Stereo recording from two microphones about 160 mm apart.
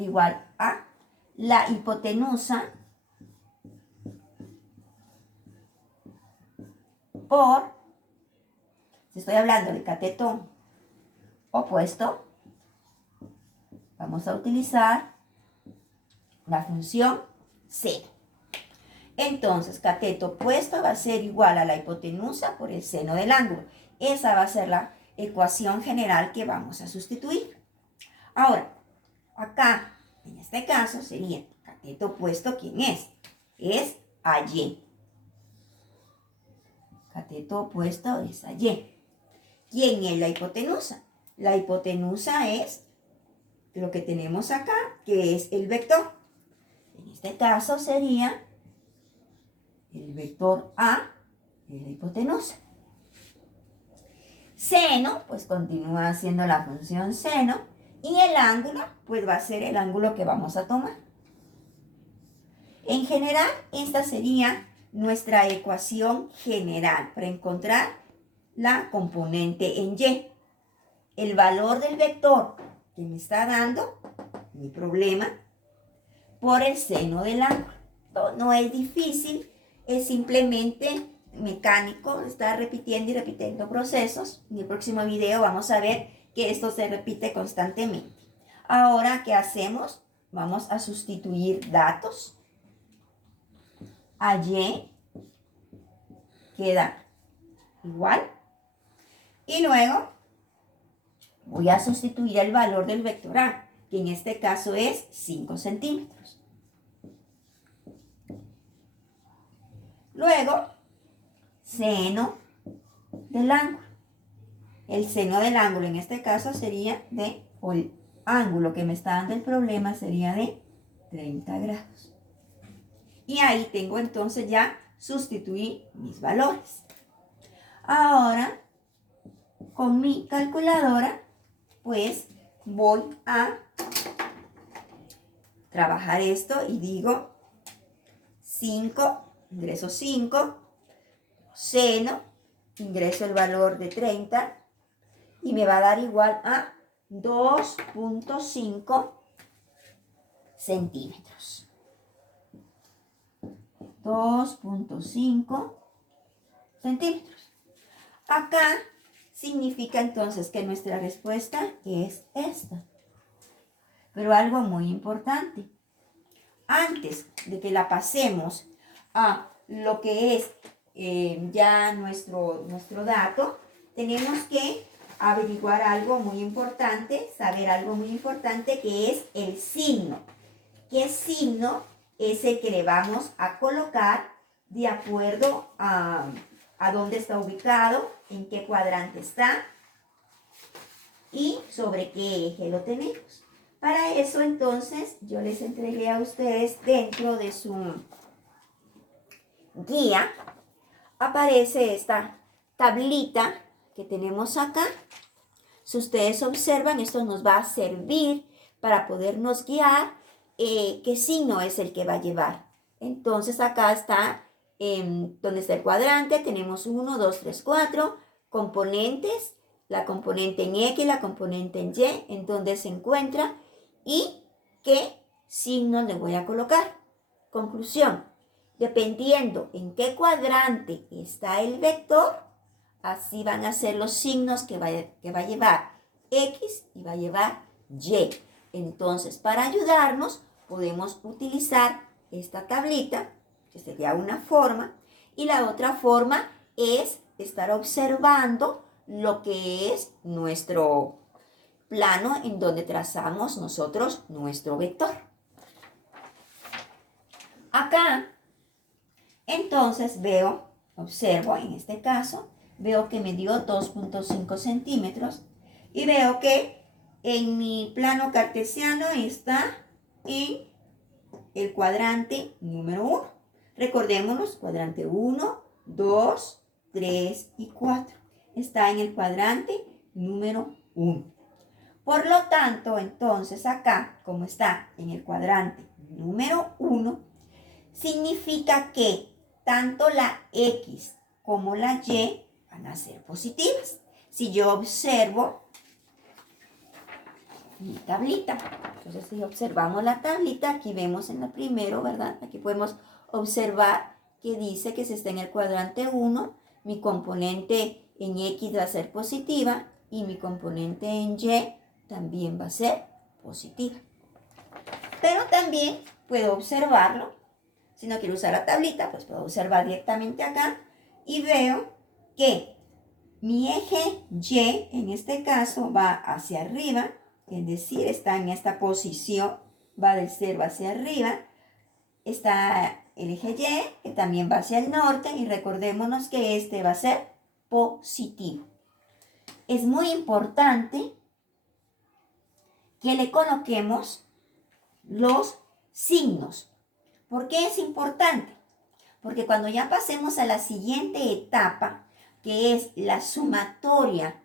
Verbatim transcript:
igual a la hipotenusa por, si estoy hablando de cateto opuesto, vamos a utilizar la función seno. Entonces, cateto opuesto va a ser igual a la hipotenusa por el seno del ángulo. Esa va a ser la ecuación general que vamos a sustituir. Ahora, acá, en este caso, sería cateto opuesto, ¿quién es? Es a Y. Cateto opuesto es a Y. ¿Quién es la hipotenusa? La hipotenusa es lo que tenemos acá, que es el vector. En este caso sería el vector A de la hipotenusa. Seno, pues continúa siendo la función seno. Y el ángulo, pues va a ser el ángulo que vamos a tomar. En general, esta sería nuestra ecuación general para encontrar la componente en Y. El valor del vector que me está dando mi problema por el seno del ángulo. No, no es difícil, es simplemente mecánico, estar repitiendo y repitiendo procesos. En el próximo video vamos a ver que esto se repite constantemente. Ahora, ¿qué hacemos? Vamos a sustituir datos. A Y queda igual. Y luego voy a sustituir el valor del vector A, que en este caso es cinco centímetros. Luego, seno del ángulo. El seno del ángulo en este caso sería de, o el ángulo que me está dando el problema sería de treinta grados. Y ahí tengo entonces ya sustituir mis valores. Ahora, con mi calculadora, pues voy a trabajar esto y digo cinco, ingreso cinco, seno, ingreso el valor de treinta y me va a dar igual a dos punto cinco centímetros. dos punto cinco centímetros. Acá significa entonces que nuestra respuesta es esta. Pero algo muy importante. Antes de que la pasemos a lo que es eh, ya nuestro, nuestro dato, tenemos que averiguar algo muy importante, saber algo muy importante que es el signo. ¿Qué signo es el que le vamos a colocar de acuerdo a, a dónde está ubicado, en qué cuadrante está ¿Y sobre qué eje lo tenemos? Para eso, entonces, yo les entregué a ustedes dentro de su guía, aparece esta tablita que tenemos acá. Si ustedes observan, esto nos va a servir para podernos guiar eh, qué signo es el que va a llevar. Entonces, acá está, eh, donde está el cuadrante, tenemos uno, dos, tres, cuatro componentes, la componente en X, la componente en Y, en donde se encuentra y qué signo le voy a colocar. Conclusión, dependiendo en qué cuadrante está el vector, así van a ser los signos que va, que va a llevar X y va a llevar Y. Entonces, para ayudarnos, podemos utilizar esta tablita, que sería una forma, y la otra forma es estar observando lo que es nuestro plano en donde trazamos nosotros nuestro vector. Acá, entonces veo, observo en este caso, veo que me dio dos punto cinco centímetros y veo que en mi plano cartesiano está en el cuadrante número uno. Recordémonos, cuadrante uno, dos, tres y cuatro. Está en el cuadrante número uno. Por lo tanto, entonces acá, como está en el cuadrante número uno, significa que tanto la X como la Y van a ser positivas. Si yo observo mi tablita, entonces si observamos la tablita, aquí vemos en la primero, ¿verdad? Aquí podemos observar que dice que si está en el cuadrante uno, mi componente en X va a ser positiva y mi componente en Y también va a ser positiva. Pero también puedo observarlo. Si no quiero usar la tablita, pues puedo observar directamente acá y veo que mi eje Y, en este caso, va hacia arriba, es decir, está en esta posición, va del cero hacia arriba. Está el eje Y, que también va hacia el norte, y recordémonos que este va a ser positivo. Es muy importante que le coloquemos los signos. ¿Por qué es importante? Porque cuando ya pasemos a la siguiente etapa, que es la sumatoria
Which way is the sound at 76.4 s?
40° left (ahead or behind).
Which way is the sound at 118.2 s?
Centre (ahead or behind).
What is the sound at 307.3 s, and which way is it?
Speech, 30° left (ahead or behind).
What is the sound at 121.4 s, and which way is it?
A woman's voice, centre (ahead or behind).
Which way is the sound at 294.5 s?
45° left (ahead or behind).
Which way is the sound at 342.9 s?
20° left (ahead or behind).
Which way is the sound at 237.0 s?
35° left (ahead or behind).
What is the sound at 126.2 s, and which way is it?
A woman's voice, 45° left (ahead or behind).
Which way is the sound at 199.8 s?
20° left (ahead or behind).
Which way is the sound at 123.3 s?
40° left (ahead or behind).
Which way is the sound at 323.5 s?
35° left (ahead or behind).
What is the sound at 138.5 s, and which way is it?
A woman's voice, 60° left (ahead or behind).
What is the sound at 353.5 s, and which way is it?
Speech, 55° left (ahead or behind).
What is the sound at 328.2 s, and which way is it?
Speech, 40° left (ahead or behind).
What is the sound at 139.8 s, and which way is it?
A woman's voice, 40° left (ahead or behind).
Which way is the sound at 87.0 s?
45° left (ahead or behind).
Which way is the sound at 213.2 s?
25° left (ahead or behind).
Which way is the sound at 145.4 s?
25° left (ahead or behind).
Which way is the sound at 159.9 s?
55° left (ahead or behind).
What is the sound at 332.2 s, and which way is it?
Speech, 40° left (ahead or behind).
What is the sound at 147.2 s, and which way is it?
Speech, 40° left (ahead or behind).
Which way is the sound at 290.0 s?
40° left (ahead or behind).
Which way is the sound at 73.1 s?
50° left (ahead or behind).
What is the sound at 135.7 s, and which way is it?
A woman's voice, 60° left (ahead or behind).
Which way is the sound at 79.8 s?
60° left (ahead or behind).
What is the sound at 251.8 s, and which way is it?
A woman's voice, 30° left (ahead or behind).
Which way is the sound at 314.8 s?
40° left (ahead or behind).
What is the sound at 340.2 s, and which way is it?
A woman's voice, 20° left (ahead or behind).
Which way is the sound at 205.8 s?
35° left (ahead or behind).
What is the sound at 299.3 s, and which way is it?
A woman's voice, 25° left (ahead or behind).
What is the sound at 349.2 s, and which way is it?
Speech, 45° left (ahead or behind).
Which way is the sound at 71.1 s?
40° left (ahead or behind).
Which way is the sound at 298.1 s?
55° left (ahead or behind).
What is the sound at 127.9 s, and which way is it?
A woman's voice, 15° left (ahead or behind).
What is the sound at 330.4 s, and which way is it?
A woman's voice, 45° left (ahead or behind).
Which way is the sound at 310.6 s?
30° left (ahead or behind).